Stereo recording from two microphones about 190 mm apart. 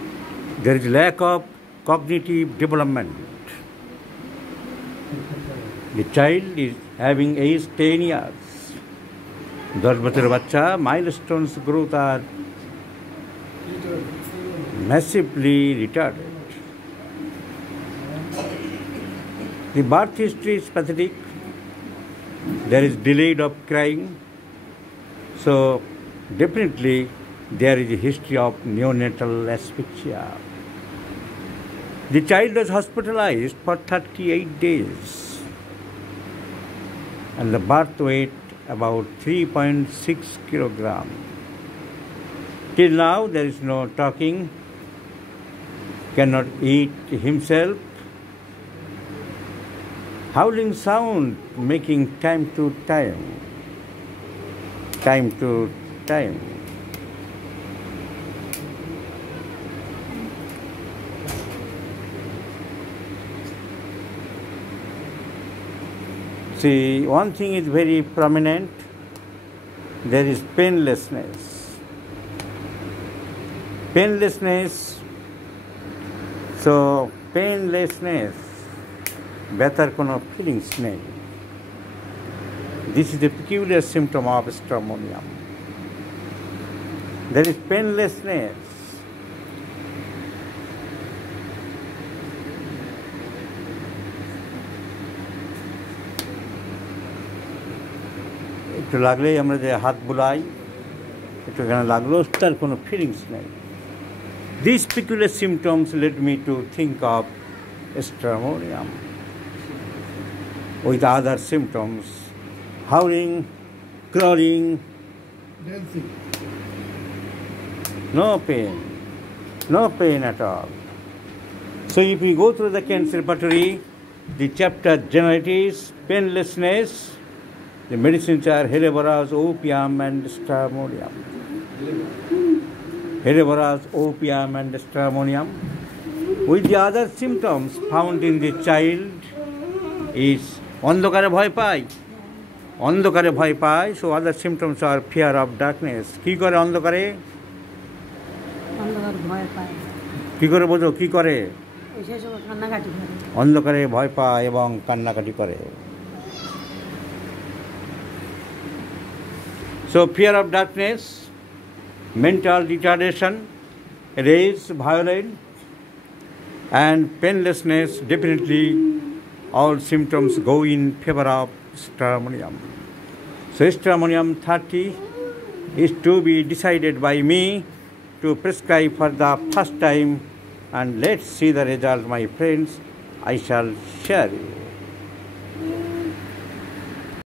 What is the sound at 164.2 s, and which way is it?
A man's voice, 5° left (ahead or behind).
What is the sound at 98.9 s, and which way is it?
A man's voice, 5° right (ahead or behind).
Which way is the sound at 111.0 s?
Centre (ahead or behind).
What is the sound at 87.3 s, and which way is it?
Speech, 15° right (ahead or behind).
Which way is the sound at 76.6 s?
15° right (ahead or behind).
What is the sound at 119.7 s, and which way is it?
Speech, 20° right (ahead or behind).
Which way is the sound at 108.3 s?
5° right (ahead or behind).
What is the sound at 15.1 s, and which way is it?
Speech, 5° left (ahead or behind).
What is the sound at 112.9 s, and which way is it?
Speech, 15° right (ahead or behind).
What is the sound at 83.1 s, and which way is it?
Speech, 5° right (ahead or behind).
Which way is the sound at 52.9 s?
15° right (ahead or behind).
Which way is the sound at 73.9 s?
10° right (ahead or behind).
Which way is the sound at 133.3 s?
90° left.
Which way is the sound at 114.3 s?
20° right (ahead or behind).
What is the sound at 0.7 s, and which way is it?
A man's voice, 5° left (ahead or behind).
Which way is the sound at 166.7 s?
5° right (ahead or behind).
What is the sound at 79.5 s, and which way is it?
Speech, 15° right (ahead or behind).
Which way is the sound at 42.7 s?
5° left (ahead or behind).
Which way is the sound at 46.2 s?
10° left (ahead or behind).